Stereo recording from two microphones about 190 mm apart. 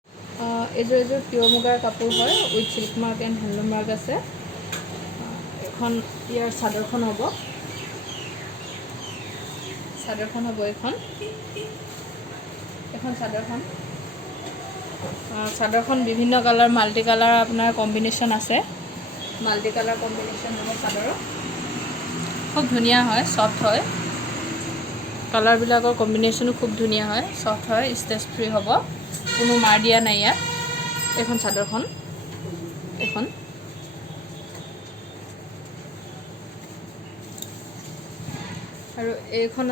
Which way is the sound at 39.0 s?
55° left (ahead or behind).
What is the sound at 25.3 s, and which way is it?
Speech, 15° left (ahead or behind).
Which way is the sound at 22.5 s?
5° left (ahead or behind).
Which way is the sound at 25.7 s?
25° left (ahead or behind).